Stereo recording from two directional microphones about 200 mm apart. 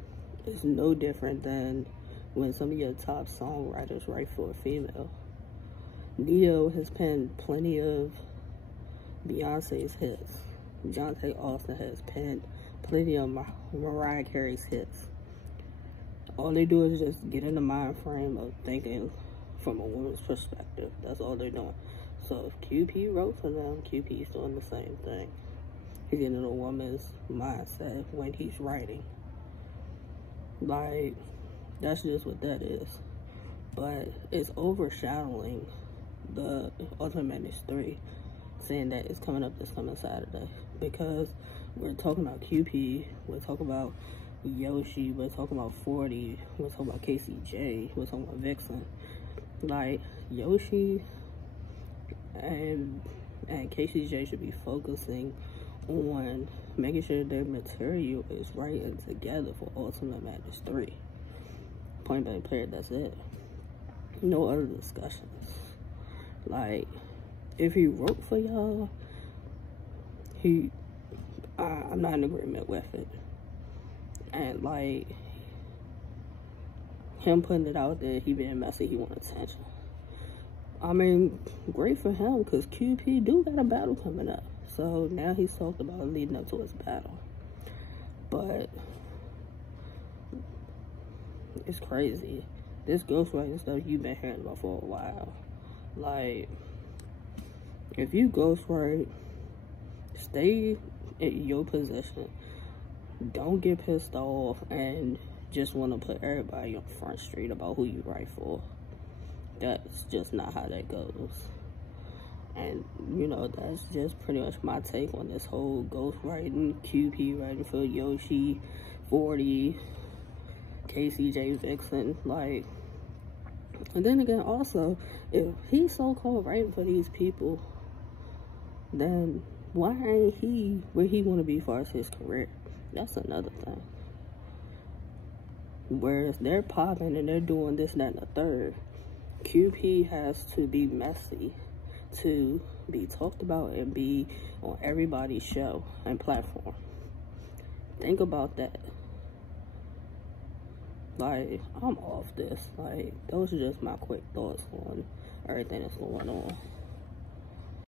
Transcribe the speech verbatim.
It's no different than when some of your top songwriters write for a female. Ne-Yo has penned plenty of Beyonce's hits. Johntá Austin has penned plenty of Mar Mariah Carey's hits. All they do is just get in the mind frame of thinking from a woman's perspective. That's all they're doing. So if Q P wrote for them, Q P's doing the same thing. He's getting in a woman's mindset when he's writing. Like, that's just what that is. But it's overshadowing the Ultimate Madness three, saying that it's coming up this coming Saturday, because we're talking about Q P, we're talking about Yoshi, we're talking about forty, we're talking about K C J, we're talking about Vixen. Like, Yoshi and and K C J should be focusing on making sure their material is right and together for Ultimate Madness three. Point blank period, that's it. No other discussions. Like, if he wrote for y'all, he, I, I'm not in agreement with it. And like, him putting it out there, he being messy, he want attention. I mean, great for him, because Q P do got a battle coming up. So now he's talked about leading up to his battle. But it's crazy. This ghostwriting stuff you've been hearing about for a while. Like, if you ghostwrite, stay in your position. Don't get pissed off and just want to put everybody on Front Street about who you write for. That's just not how that goes. And, you know, that's just pretty much my take on this whole ghostwriting, Q P writing for Yoshi, forty, K C J, Vixen. Like, and then again, also, if he's so-called writing for these people, then why ain't he where he want to be as far as his career? That's another thing. Whereas they're popping and they're doing this, that, and the third, Q P has to be messy to be talked about and be on everybody's show and platform. Think about that. Like, I'm off this. Like, those are just my quick thoughts on everything that's going on.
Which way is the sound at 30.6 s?
15° right (ahead or behind).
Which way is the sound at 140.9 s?
15° right (ahead or behind).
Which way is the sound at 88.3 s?
15° right (ahead or behind).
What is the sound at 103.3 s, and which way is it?
Speech, 15° right (ahead or behind).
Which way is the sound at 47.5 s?
15° right (ahead or behind).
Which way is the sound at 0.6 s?
15° right (ahead or behind).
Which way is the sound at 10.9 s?
15° right (ahead or behind).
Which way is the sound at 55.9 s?
15° right (ahead or behind).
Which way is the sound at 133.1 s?
15° right (ahead or behind).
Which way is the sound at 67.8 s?
15° right (ahead or behind).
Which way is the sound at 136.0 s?
15° right (ahead or behind).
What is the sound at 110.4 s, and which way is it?
Speech, 15° right (ahead or behind).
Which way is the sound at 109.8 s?
30° left (ahead or behind).